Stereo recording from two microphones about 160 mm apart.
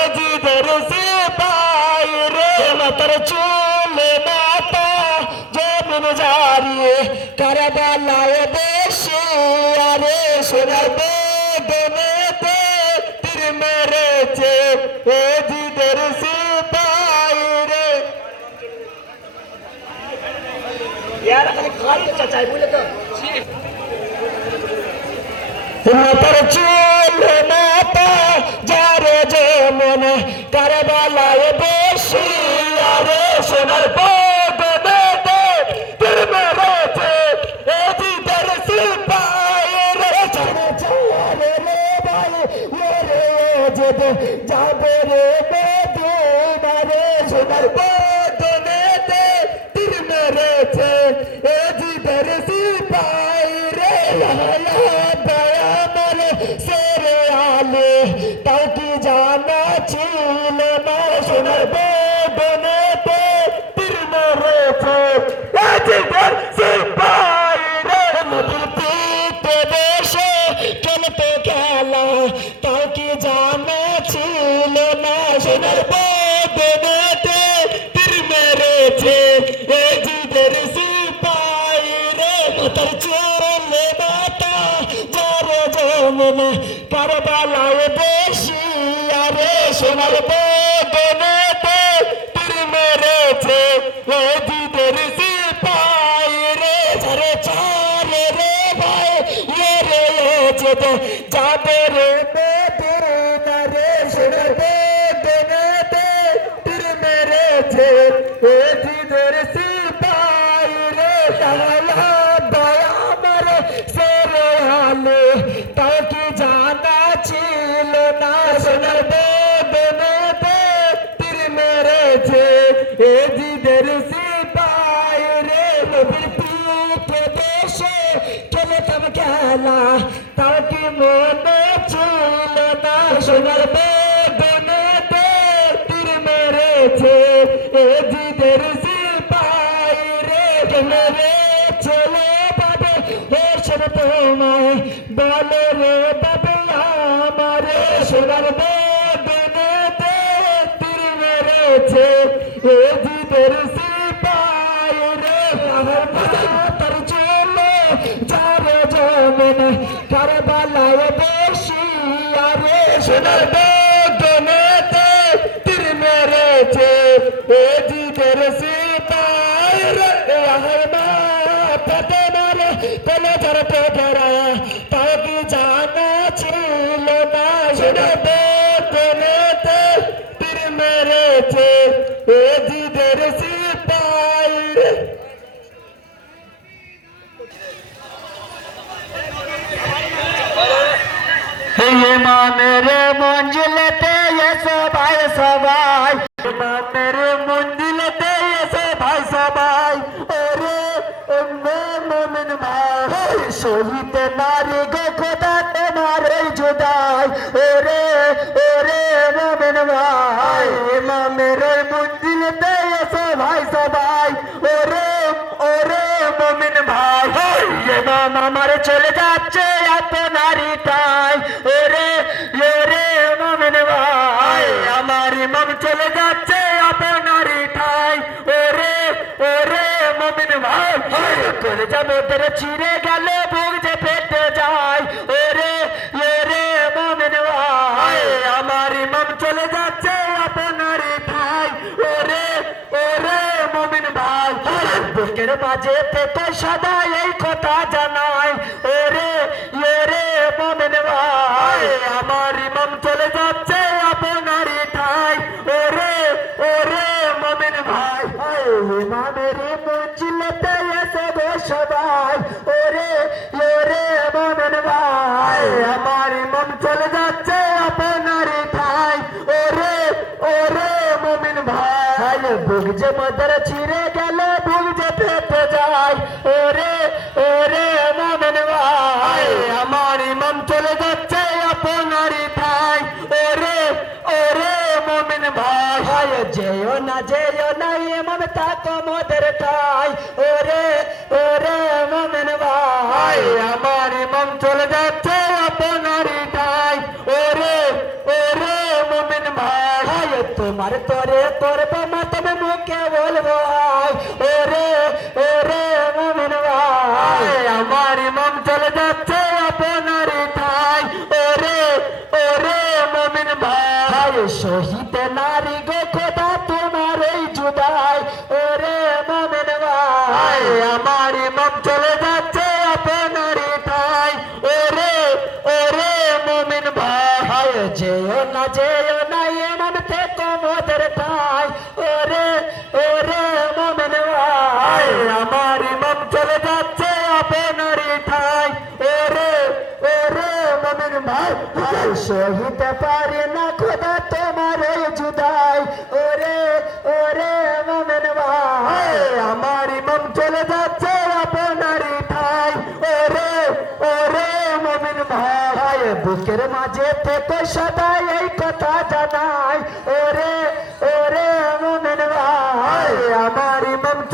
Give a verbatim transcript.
जिधर से पाए रे मतर चूले माता जमीन जारिए करबलाए देशे अरे सोना बेगने पे तिर मेरे चे ए जिधर से पाए रे यार खाली चाचा बोले तो मतर चूले माता जारे जमन करबलाए बेशी अरे सोनार बेगने पे तिर मेरे चे ए जिधर से पाए रे चले चले रे भाई मेरे जब जाबे रे बेदूना रे सोनार बेगने पे तिर मेरे चे ए जिधर से पाए रे सेरे आले ताकि जाना चीन ना सोनार बेगने पे तिर मेरे थे जिधर से पाए रे मधुर पीते देशे खेलते खेला ताकि जाना चीन ना सोनार बेगने पे तिर मेरे थे जिधर से पाए रे मतर चूले माता जारे जमन करबलाए बेशी अरे सोनार बेगने पे तिर मेरे थे जिधर से पाए रे झरे चारे रे भाई ये रे जब जाबे रे बेदूना रे सोनार बेगने पे तिर मेरे थे जिधर से पाए रे लाला दया मरे सेरे हाले ताकि जाना चील ना सोनार बेगने पे तिर मेरे थे जिधर से पाए रे नबी पीते देशे खेलतम खेला ताकि मन चूल ना सोनार बेगने पे तिर मेरे थे जिधर से पाए रे मेरे चले बाबे हे शर तुम्हें बोले रे बाबे हमारे सोनार बेगने पे तिर मेरे थे जिधर से पाए रे तर चूले जारे जमन करबलाए बेशी अरे सोनार बेगने पे तिर मेरे थे जिधर से पाए रे पते मारे पले जर पे डरा ताकि जाना चील ना सोनार बेगने पे तिर मेरे थे जिधर से पाए रे ইমামের মঞ্জিলেতে এসে ভাই সবাই, ইমামের মঞ্জিলেতে এসে ভাই সবাই, ওরে মুমিন ভাই শহীদ নারী গো খোদা তোমার এই জুদাই, ওরে ওরে মুমিন ভাই ইমামের মঞ্জিলেতে এসে ভাই সবাই, ওরে ওরে মুমিন ভাই ইমাম আমার চলে যাচ্ছে আপনারিটাই, ওরে ওরে মুমিন ভাই আমার ইমাম চলে যাচ্ছে আপনারিটাই, ওরে ওরে মুমিন ভাই চলে যাবে তেরে ছিঁড়ে গেলে বুক যে ফেটে যায়, ওরে ওরে মুমিন ভাই আমার ইমাম চলে যাচ্ছে আপনারিটাই, ওরে ওরে মুমিন ভাই বুকের মাঝে পেটে সদা এই কথা জানায়, ওরে ওরে মুমিন ভাই আমার ইমাম চলে যাচ্ছে আপনারই ঠাই, ওরে ওরে মুমিন ভাই ইমামের মঞ্জিলেতে এসে গো সবাই, ওরে ওরে মুমিন ভাই আমার ইমাম চলে যাচ্ছে আপনারই ঠাই, ওরে ওরে মুমিন ভাই বুক যে মদর ছিঁড়ে গেল বুক যে ফেটে যায়, ওরে ওরে মুমিন ভাই আমার ইমাম চলে যাচ্ছে আপনারই ঠাই, ওরে ওরে মুমিন ভাই যেও না যেও না ইমাম তাকো মদের ঠাই, ওরে ওরে মুমিন ভাই আমার ইমাম চলে যাচ্ছে আপনারই ঠাই, ওরে ওরে মুমিন ভাই তোমার তরে করবে মাতমে মুখে বলবো ওরে ওরে মুমিন ভাই আমার ইমাম চলে যাচ্ছে আপনারই ঠাই, ওরে ওরে মুমিন ভাই শহীদ নারী গো খোদা তোমার এই জুদাই, ওরে মুমিন ভাই আমার ইমাম চলে যাচ্ছে আপনারই ঠাই, ওরে ওরে মুমিন ভাই যেও না যেও না ইমাম থেকে মদের ঠাই, ওরে ওরে মুমিন ভাই আমার ইমাম চলে যাচ্ছে আপনারই ঠাই, ওরে ওরে মুমিন ভাই শহীদ পারে না খোদা তোমার এই জুদাই, ওরে ওরে মুমিন ভাই আমার ইমাম চলে যাচ্ছে আপনারই ঠাই, ওরে ওরে মুমিন ভাই বুকের মাঝে থেকে সদা এই কথা জানাই, ওরে ওরে মুমিন ভাই আমার ইমাম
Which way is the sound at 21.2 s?
75° left (ahead or behind).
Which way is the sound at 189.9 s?
40° left (ahead or behind).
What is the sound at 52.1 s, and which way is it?
Music, 65° left (ahead or behind).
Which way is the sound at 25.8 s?
85° left.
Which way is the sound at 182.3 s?
70° left (ahead or behind).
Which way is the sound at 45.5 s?
55° left (ahead or behind).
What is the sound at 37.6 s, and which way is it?
Music, 35° left (ahead or behind).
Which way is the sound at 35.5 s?
Centre (ahead or behind).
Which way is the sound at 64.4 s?
25° left (ahead or behind).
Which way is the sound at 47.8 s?
90° left.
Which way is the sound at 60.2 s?
55° left (ahead or behind).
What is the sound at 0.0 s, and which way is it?
Music, 50° left (ahead or behind).